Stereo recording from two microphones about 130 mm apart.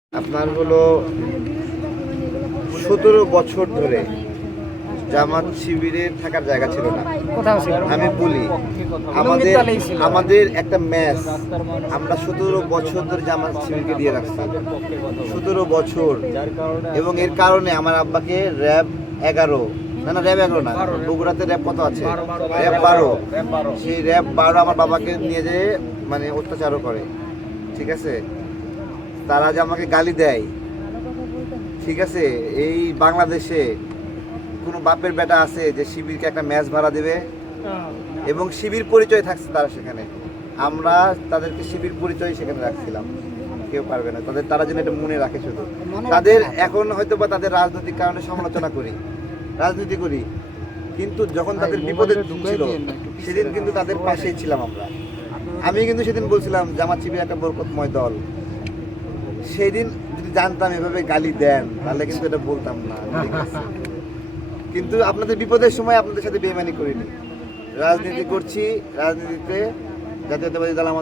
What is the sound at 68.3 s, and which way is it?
A man's voice, 25° left (ahead or behind).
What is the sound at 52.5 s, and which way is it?
A man's voice, 15° left (ahead or behind).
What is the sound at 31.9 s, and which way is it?
Speech, 20° left (ahead or behind).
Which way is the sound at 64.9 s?
25° left (ahead or behind).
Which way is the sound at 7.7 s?
20° left (ahead or behind).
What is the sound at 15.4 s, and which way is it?
Speech, 25° left (ahead or behind).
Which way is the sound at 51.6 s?
25° left (ahead or behind).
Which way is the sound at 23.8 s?
25° left (ahead or behind).